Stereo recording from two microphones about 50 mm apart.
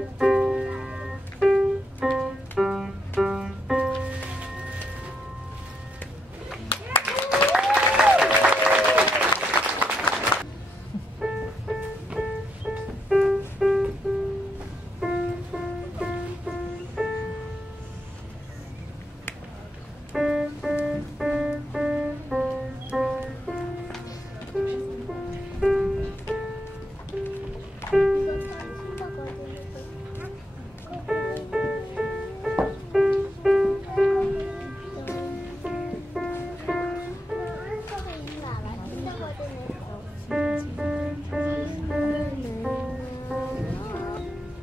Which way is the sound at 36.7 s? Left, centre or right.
Centre.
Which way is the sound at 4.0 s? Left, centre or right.
Right.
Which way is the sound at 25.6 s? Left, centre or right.
Centre.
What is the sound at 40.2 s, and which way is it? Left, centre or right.
Music, centre.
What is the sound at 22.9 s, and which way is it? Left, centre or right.
Music, centre.